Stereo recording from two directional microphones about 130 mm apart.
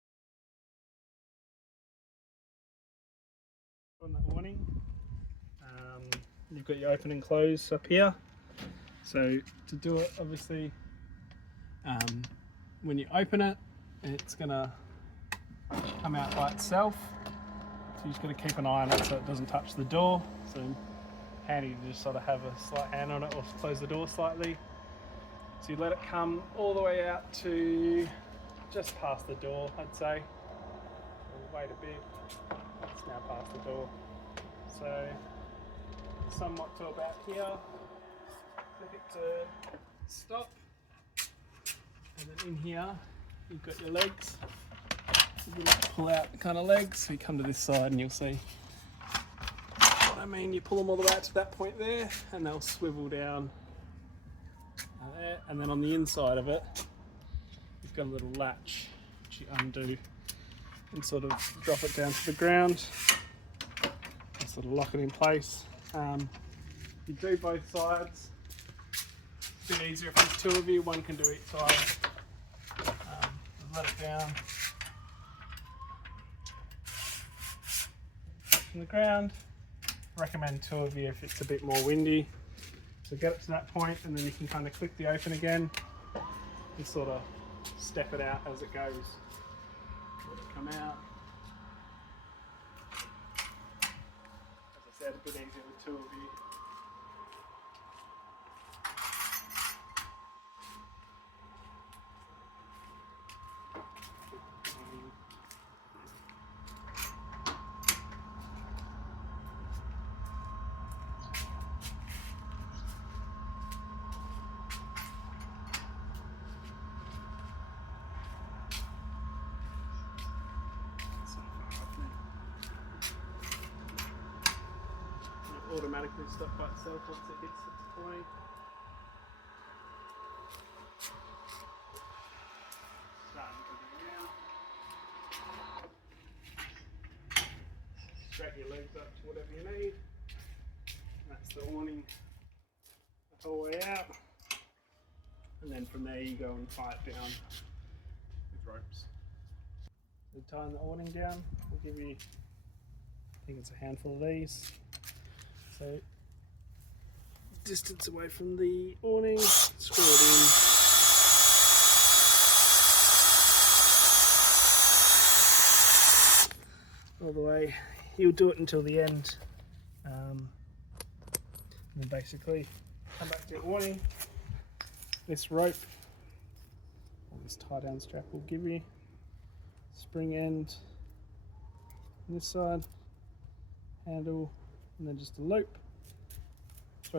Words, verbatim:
On that awning, um, you've got your open and close up here. So to do it, obviously, um, when you open it, it's going to come out by itself. So you just got to keep an eye on it so it doesn't touch the door. So handy to just sort of have a slight hand on it or close the door slightly. So you let it come all the way out to just past the door, I'd say. We'll wait a bit. It's now past the door. So somewhat to about here. Click it to stop. And then in here, you've got your legs. So you pull out the kind of legs. So you come to this side and you'll see what I mean. You pull them all the way out to that point there, and they'll swivel down there. And then on the inside of it, you've got a little latch which you undo and sort of drop it down to the ground and sort of lock it in place. Um, you do both sides. It's a bit easier if there's two of you, one can do each side. Um, let it down from the ground. Recommend two of you if it's a bit more windy. So get it to that point, and then you can kind of click the open again and sort of step it out as it goes. Let it come out. As I said, a bit easier with two of you. Automatically stop by itself once it hits its point. Starting to go now. Straighten your legs up to whatever you need. That's the awning the whole way out. And then from there you go and tie it down with ropes. So tying the awning down, we'll give you, I think it's a handful of these. So, distance away from the awning, screw it in. All the way. You'll do it until the end. Um, and then basically, come back to your awning. This rope, or this tie down strap will give you spring end on this side, handle, and then just a loop.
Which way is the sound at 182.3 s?
45° left (ahead or behind).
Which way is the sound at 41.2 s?
90° right.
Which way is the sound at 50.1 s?
35° right (ahead or behind).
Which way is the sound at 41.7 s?
70° right (ahead or behind).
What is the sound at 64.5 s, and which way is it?
Speech, 60° left (ahead or behind).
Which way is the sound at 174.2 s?
15° right (ahead or behind).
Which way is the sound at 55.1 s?
40° right (ahead or behind).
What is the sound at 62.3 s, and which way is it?
Speech, 10° right (ahead or behind).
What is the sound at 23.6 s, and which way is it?
Speech, 10° right (ahead or behind).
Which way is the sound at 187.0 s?
90° right.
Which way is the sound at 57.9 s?
35° right (ahead or behind).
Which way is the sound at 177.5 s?
45° left (ahead or behind).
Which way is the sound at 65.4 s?
40° left (ahead or behind).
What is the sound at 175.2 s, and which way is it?
Speech, 55° left (ahead or behind).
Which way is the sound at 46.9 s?
50° right (ahead or behind).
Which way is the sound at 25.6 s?
5° right (ahead or behind).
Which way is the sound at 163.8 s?
30° left (ahead or behind).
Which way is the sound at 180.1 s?
40° left (ahead or behind).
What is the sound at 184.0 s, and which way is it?
Speech, 40° left (ahead or behind).